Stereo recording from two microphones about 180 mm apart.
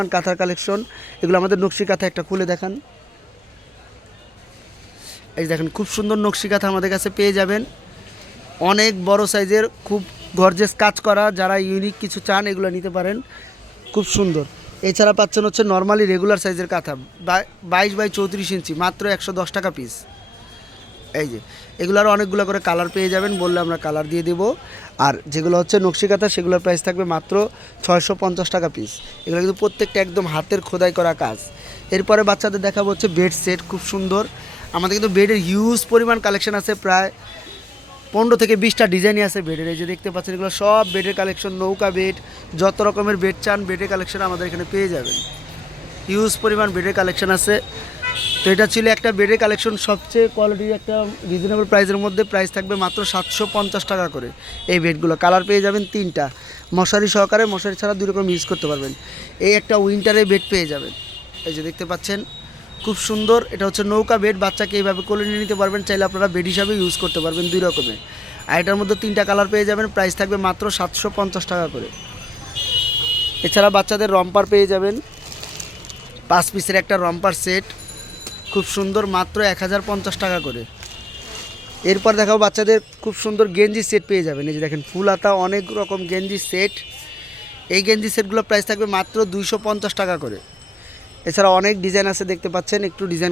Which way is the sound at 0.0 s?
10° right (ahead or behind).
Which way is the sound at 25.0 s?
15° right (ahead or behind).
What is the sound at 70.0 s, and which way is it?
Speech, centre (ahead or behind).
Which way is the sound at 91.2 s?
15° right (ahead or behind).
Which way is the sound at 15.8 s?
15° right (ahead or behind).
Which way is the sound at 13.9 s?
35° right (ahead or behind).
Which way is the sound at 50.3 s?
40° left (ahead or behind).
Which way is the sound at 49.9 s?
25° left (ahead or behind).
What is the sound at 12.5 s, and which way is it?
A man's voice, 15° left (ahead or behind).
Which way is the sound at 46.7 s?
Centre (ahead or behind).